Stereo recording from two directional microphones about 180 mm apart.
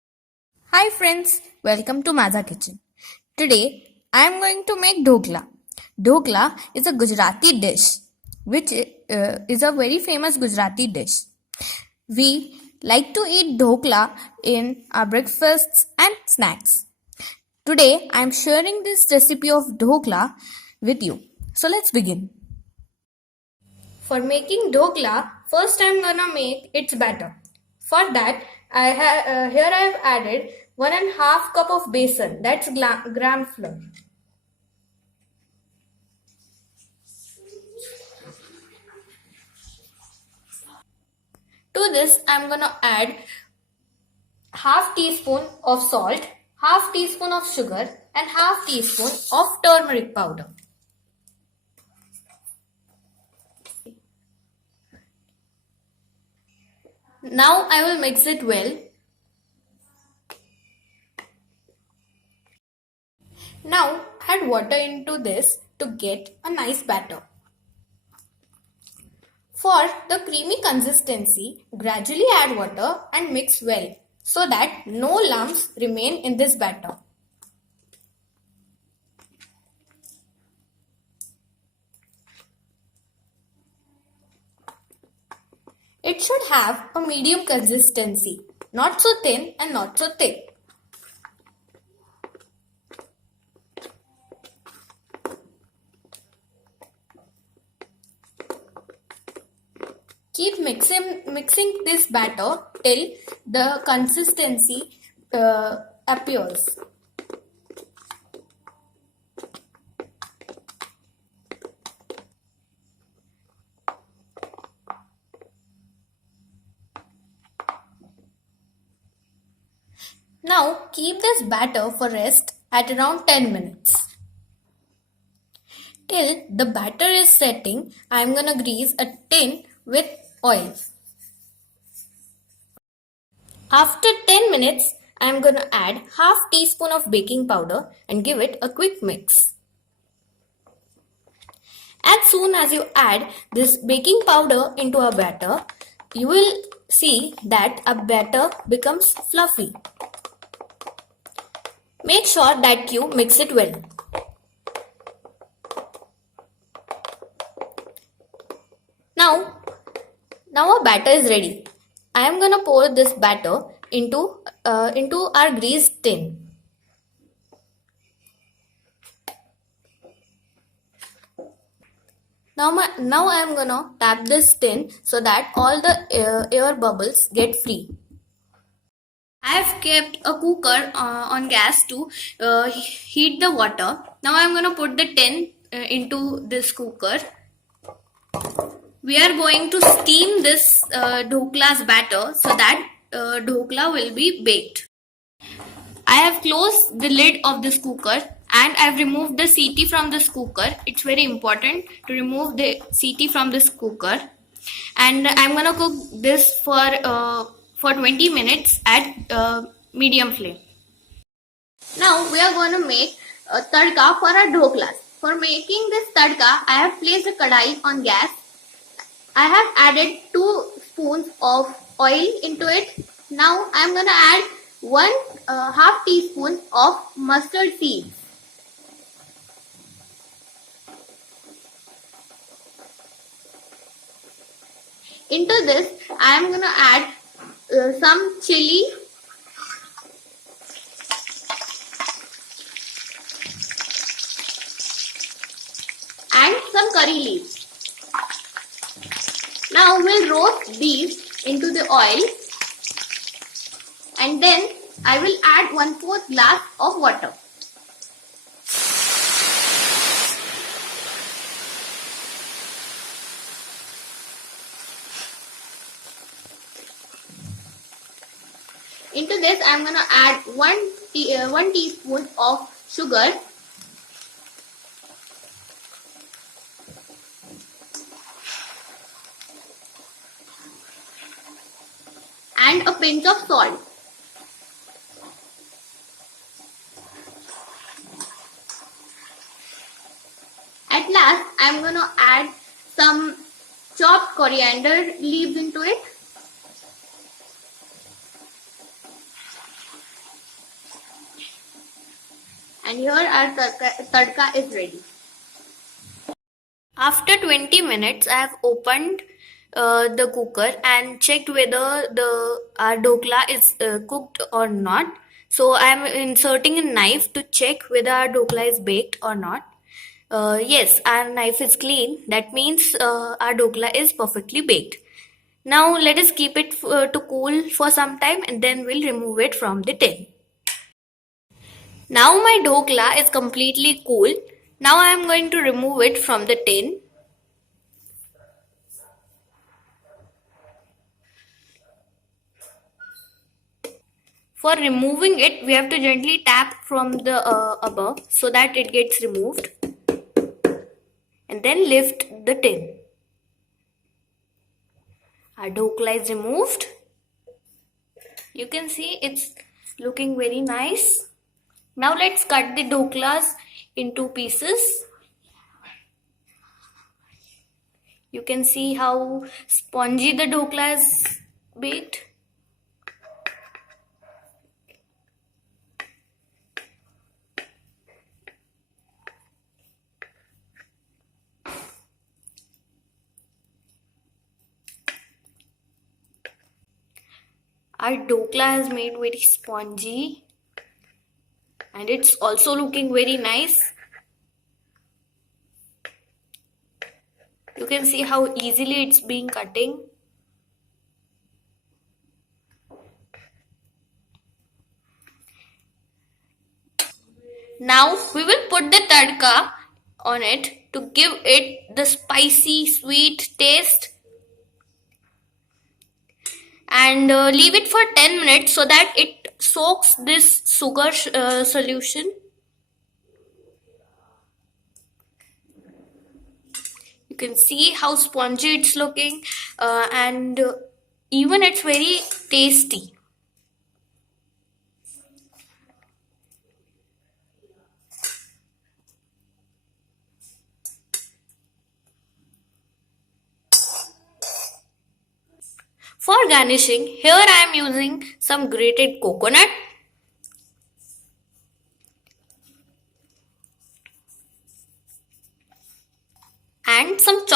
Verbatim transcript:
Hi friends, welcome to Maza Kitchen. Today I am going to make dhokla. Dhokla is a Gujarati dish which uh, is a very famous Gujarati dish. We like to eat dhokla in our breakfasts and snacks. Today I am sharing this recipe of dhokla with you. So let's begin. For making dhokla, first I am gonna make its batter. For that, I ha- uh, here I have added one and a half cup of besan, that's gla- gram flour. To this, I am gonna add half teaspoon of salt, half teaspoon of sugar, and half teaspoon of turmeric powder. Now I will mix it well. Now add water into this to get a nice batter. For the creamy consistency, gradually add water and mix well so that no lumps remain in this batter. It should have a medium consistency, not so thin and not so thick. Keep mixing, mixing this batter till the consistency uh, appears. Now keep this batter for rest at around ten minutes. Till the batter is setting, I am gonna grease a tin with oil. After ten minutes, I am gonna add half teaspoon of baking powder and give it a quick mix. As soon as you add this baking powder into a batter, you will see that a batter becomes fluffy. Make sure that you mix it well. Now, now our batter is ready. I am gonna pour this batter into uh, into our greased tin. Now, my, now I am gonna tap this tin so that all the air, air bubbles get free. I have kept a cooker uh, on gas to uh, heat the water. Now I am going to put the tin uh, into this cooker. We are going to steam this uh, dhokla's batter so that uh, dhokla will be baked. I have closed the lid of this cooker and I have removed the C T from this cooker. It's very important to remove the C T from this cooker. And I am going to cook this for... Uh, for twenty minutes at uh, medium flame. Now we are going to make a tadka for our dhoklas. For making this tadka, I have placed a kadai on gas. I have added two spoons of oil into it. Now I am going to add one uh, half teaspoon of mustard seeds. Into this, I am going to add uh, some chili, and some curry leaves. Now we'll roast these into the oil, and then I will add one fourth glass of water. Into this, I am going to add one, tea, uh, one teaspoon of sugar, and a pinch of salt. At last, I am going to add some chopped coriander leaves into it. And here our tadka, tadka is ready. After twenty minutes, I have opened uh, the cooker and checked whether the our dhokla is uh, cooked or not. So I am inserting a knife to check whether our dhokla is baked or not. Uh, yes, our knife is clean. That means uh, our dhokla is perfectly baked. Now let us keep it uh, to cool for some time, and then we'll remove it from the tin. Now my dhokla is completely cool. Now I am going to remove it from the tin. For removing it, we have to gently tap from the uh, above so that it gets removed. And then lift the tin. Our dhokla is removed. You can see it's looking very nice. Now let's cut the dhoklas into pieces. You can see how spongy the dhokla is baked. Our dhokla is made very spongy. And it's also looking very nice. You can see how easily it's being cutting. Now we will put the tadka on it to give it the spicy, sweet taste. And uh, leave it for ten minutes so that it soaks this sugar uh, solution. You can see how spongy it's looking, uh, and uh, even it's very tasty. For garnishing, here I am using some grated coconut, and some chocolate.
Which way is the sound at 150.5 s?
10° right (ahead or behind).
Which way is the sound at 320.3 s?
5° right (ahead or behind).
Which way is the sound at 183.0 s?
Centre (ahead or behind).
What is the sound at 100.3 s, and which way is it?
A woman's voice, 25° left (ahead or behind).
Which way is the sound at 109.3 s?
25° right (ahead or behind).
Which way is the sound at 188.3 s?
20° right (ahead or behind).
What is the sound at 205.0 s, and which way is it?
A woman's voice, 5° left (ahead or behind).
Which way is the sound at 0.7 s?
15° left (ahead or behind).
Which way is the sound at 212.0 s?
25° left (ahead or behind).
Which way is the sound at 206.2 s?
5° left (ahead or behind).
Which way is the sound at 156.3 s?
20° right (ahead or behind).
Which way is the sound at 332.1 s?
5° left (ahead or behind).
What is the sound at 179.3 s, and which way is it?
Speech, centre (ahead or behind).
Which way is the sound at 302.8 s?
30° left (ahead or behind).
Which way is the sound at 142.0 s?
35° left (ahead or behind).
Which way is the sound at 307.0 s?
Centre (ahead or behind).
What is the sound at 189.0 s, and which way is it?
A woman's voice, centre (ahead or behind).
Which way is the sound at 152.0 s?
35° left (ahead or behind).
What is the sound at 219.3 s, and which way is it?
A woman's voice, 25° left (ahead or behind).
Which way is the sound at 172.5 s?
25° left (ahead or behind).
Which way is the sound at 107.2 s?
15° right (ahead or behind).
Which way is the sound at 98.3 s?
15° right (ahead or behind).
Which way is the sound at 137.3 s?
30° left (ahead or behind).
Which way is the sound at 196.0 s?
5° left (ahead or behind).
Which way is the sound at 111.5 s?
20° right (ahead or behind).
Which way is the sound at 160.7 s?
25° left (ahead or behind).